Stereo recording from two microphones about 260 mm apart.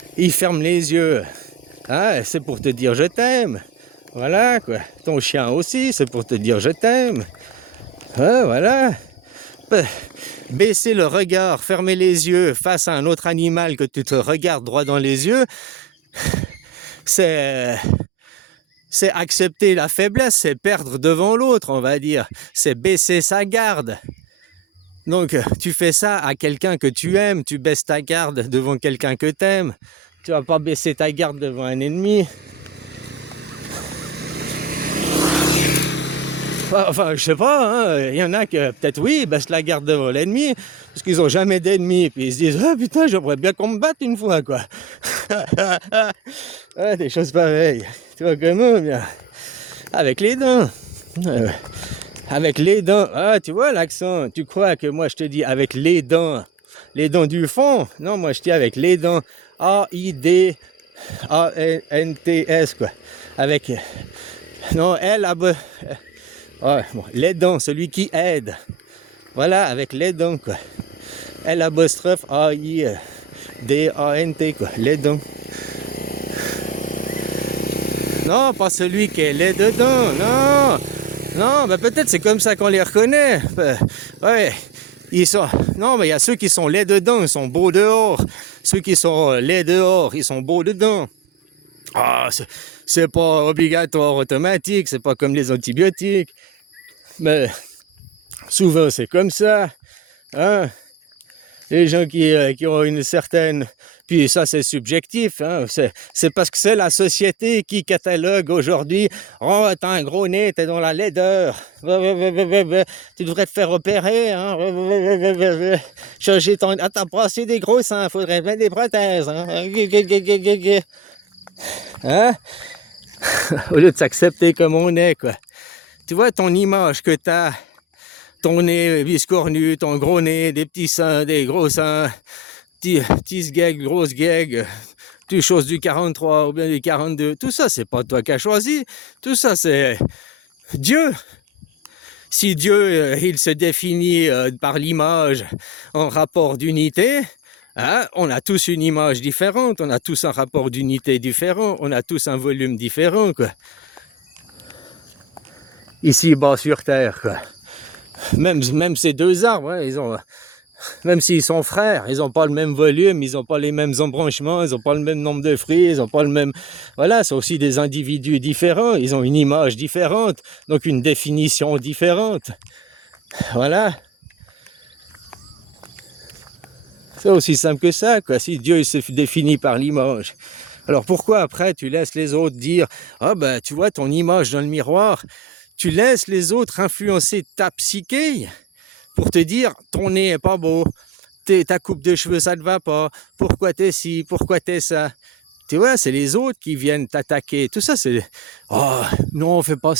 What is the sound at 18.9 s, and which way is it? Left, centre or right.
Speech, right.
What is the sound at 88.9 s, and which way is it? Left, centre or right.
Speech, right.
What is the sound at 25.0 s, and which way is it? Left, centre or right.
Speech, right.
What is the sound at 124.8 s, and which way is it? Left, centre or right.
Speech, left.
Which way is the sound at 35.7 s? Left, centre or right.
Left.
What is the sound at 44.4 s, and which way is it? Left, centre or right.
Speech, right.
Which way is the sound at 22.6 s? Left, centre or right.
Right.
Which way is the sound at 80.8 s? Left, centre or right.
Right.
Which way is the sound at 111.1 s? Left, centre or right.
Right.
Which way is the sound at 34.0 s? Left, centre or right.
Right.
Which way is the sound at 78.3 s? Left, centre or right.
Right.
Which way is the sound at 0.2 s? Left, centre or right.
Right.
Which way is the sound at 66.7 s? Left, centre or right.
Right.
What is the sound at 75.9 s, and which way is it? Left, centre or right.
Vehicle, left.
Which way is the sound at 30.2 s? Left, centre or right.
Right.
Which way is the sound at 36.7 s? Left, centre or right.
Right.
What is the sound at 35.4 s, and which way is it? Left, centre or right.
Vehicle, left.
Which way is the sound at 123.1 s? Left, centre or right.
Centre.